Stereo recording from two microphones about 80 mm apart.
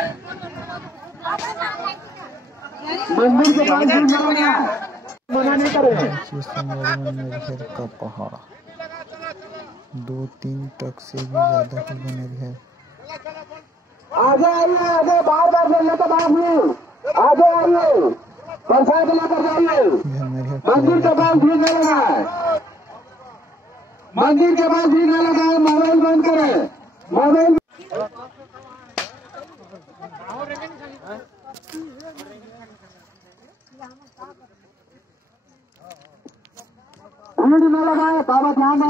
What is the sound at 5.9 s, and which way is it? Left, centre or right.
Speech, centre.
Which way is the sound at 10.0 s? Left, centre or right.
Right.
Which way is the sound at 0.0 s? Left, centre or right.
Right.